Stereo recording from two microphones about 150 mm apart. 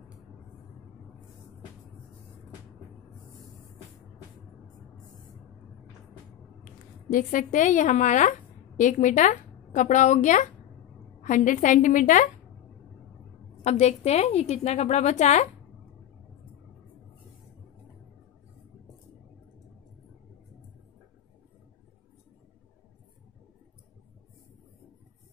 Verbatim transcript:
देख सकते हैं ये हमारा एक मीटर कपड़ा हो गया हंड्रेड सेंटीमीटर। अब देखते हैं ये कितना कपड़ा बचा है।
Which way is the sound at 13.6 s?
50° left (ahead or behind).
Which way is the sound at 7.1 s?
65° left (ahead or behind).